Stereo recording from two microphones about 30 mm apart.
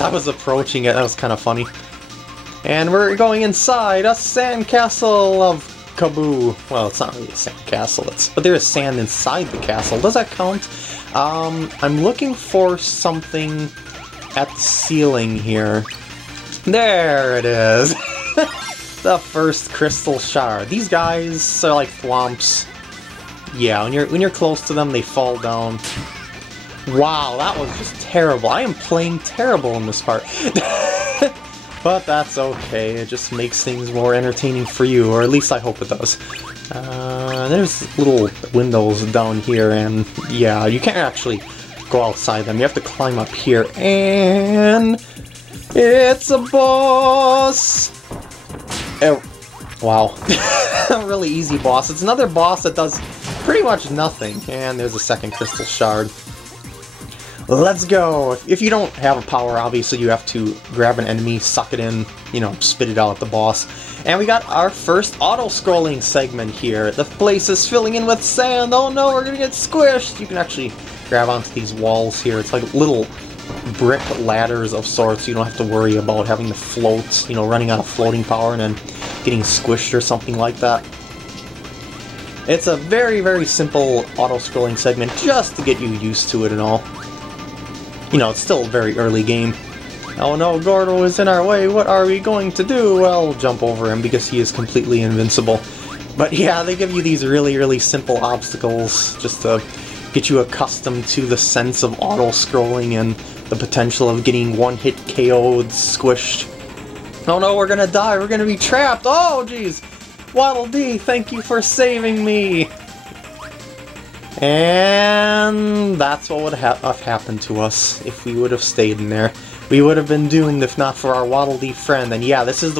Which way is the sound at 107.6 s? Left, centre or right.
Left.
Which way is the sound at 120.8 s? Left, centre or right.
Left.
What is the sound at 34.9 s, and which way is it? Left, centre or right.
Speech, left.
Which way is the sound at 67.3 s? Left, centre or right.
Left.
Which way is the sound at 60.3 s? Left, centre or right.
Left.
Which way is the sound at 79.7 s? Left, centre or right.
Left.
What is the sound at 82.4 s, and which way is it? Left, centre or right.
Speech, left.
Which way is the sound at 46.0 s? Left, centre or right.
Left.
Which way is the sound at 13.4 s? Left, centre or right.
Left.